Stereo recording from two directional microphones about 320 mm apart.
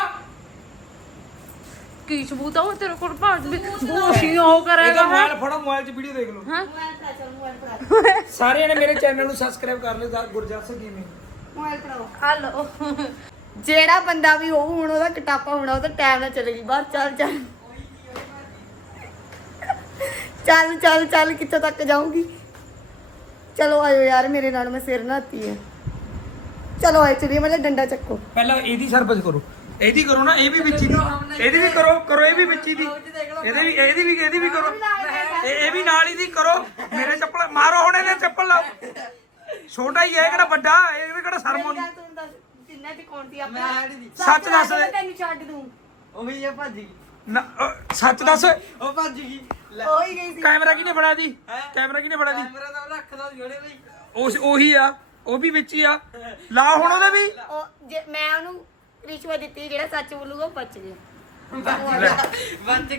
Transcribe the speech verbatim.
ਕੀ ਸਬੂਤ ਆ ਤੇਰੇ ਕੋਲ ਭਾਜ ਵੀ ਗੋਸ਼ੀ ਉਹ ਕਰੇਗਾ ਮੋਬਾਈਲ ਫੜੋ ਮੋਬਾਈਲ 'ਚ ਵੀਡੀਓ ਦੇਖ ਲਓ ਹਾਂ ਮੋਬਾਈਲ ਫੜਾ ਚਲ ਮੋਬਾਈਲ ਫੜਾ ਸਾਰਿਆਂ ਨੇ ਮੇਰੇ ਚੈਨਲ ਨੂੰ ਸਬਸਕ੍ਰਾਈਬ ਕਰ ਲਿਓ ਗੁਰਜਸ ਗੇਮਿੰਗ ਮੋਬਾਈਲ ਫੜਾਓ ਹਲੋ ਜਿਹੜਾ ਬੰਦਾ ਵੀ ਹੋਊ ਹੁਣ ਉਹਦਾ ਕਟਾਪਾ ਹੋਣਾ ਉਹ ਤਾਂ ਟਾਈਮ ਨਾਲ ਚਲੇਗੀ ਬਾਹਰ ਚੱਲ ਚੱਲ ਚੱਲ ਚੱਲ ਚੱਲ ਕਿੱਥੇ ਤੱਕ ਜਾਊਂਗੀ ਚਲੋ ਆਇਓ ਯਾਰ ਮੇਰੇ ਨਾਲ ਮੈਂ ਸਿਰ ਨਹਾਤੀ ਹੈ ਚਲੋ ਆਏ ਚਲੀਏ मतलब डंडा ਚੱਕੋ ਪਹਿਲਾਂ ਇਹਦੀ ਸਰਵਿਸ ਕਰੋ ਇਹਦੀ ਕਰੋ ਨਾ ਇਹ ਵੀ ਵਿੱਚੀ ਦੀ ਇਹਦੀ ਵੀ ਕਰੋ ਕਰੋ ਇਹ ਵੀ ਵਿੱਚੀ ਦੀ ਇਹਦੇ ਵੀ ਇਹਦੀ ਵੀ ਇਹਦੀ ਵੀ ਕਰੋ ਇਹ ਵੀ ਨਾਲ ਹੀ ਦੀ ਕਰੋ ਮੇਰੇ ਚੱਪਲ ਮਾਰੋ ਹੁਣ ਇਹਦੇ ਚੱਪਲ ਲਾਓ ਛੋਟਾ ਹੀ ਹੈ ਕਿਹੜਾ ਵੱਡਾ ਇਹਦੇ ਕਿਹੜਾ ਸ਼ਰਮ ਨਹੀਂ ਤਿੰਨਾਂ ਚ ਕੌਣ ਸੀ ਆਪਾਂ ਸੱਚ ਦੱਸ ਤੈਨੂੰ ਛੱਡ ਦੂੰ ਉਹ ਵੀ ਇਹ ਭੱਜ ਗਈ ਨਾ ਸੱਚ ਦੱਸ ਉਹ ਭੱਜ ਗਈ ਉਹੀ ਗਈ ਸੀ ਕੈਮਰਾ ਕਿਹਨੇ ਫੜਾ ਦੀ ਕੈਮਰਾ ਕਿਹਨੇ ਫੜਾ ਦੀ ਕੈਮਰਾ ਤਾਂ ਰੱਖਦਾ ਜੋੜੇ ਬਈ ਉਸ ਉਹੀ ਆ ਉਹ ਵੀ ਵਿੱਚ ਹੀ ਆ ਲਾ ਹੁਣ ਉਹਦੇ ਵੀ ਮੈਂ ਉਹਨੂੰ ਰਿਸ਼ਵਤ ਦਿੱਤੀ ਜਿਹੜਾ ਸੱਚ ਬੋਲੂਗਾ ਉਹ ਬਚ ਗਿਆ ਬਚ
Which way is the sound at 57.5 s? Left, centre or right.
Centre.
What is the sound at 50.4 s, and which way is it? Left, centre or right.
A man's voice, centre.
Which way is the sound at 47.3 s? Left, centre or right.
Centre.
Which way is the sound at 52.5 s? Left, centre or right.
Centre.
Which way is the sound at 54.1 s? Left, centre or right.
Centre.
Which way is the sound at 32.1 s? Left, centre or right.
Centre.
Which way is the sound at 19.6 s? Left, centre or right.
Centre.